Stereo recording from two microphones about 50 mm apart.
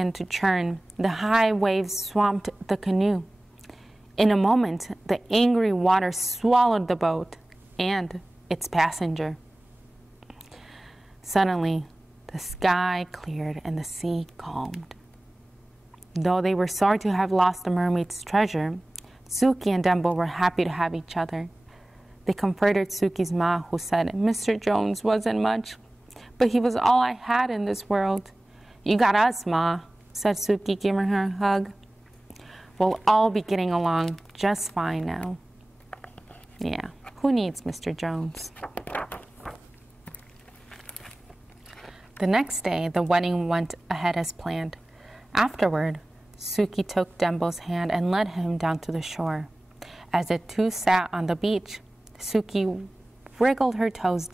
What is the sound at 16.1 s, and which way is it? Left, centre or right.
A woman's voice, centre.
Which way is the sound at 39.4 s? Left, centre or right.
Centre.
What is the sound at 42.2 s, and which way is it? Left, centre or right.
A woman's voice, centre.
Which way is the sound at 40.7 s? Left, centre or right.
Centre.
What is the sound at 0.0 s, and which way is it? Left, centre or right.
A woman's voice, centre.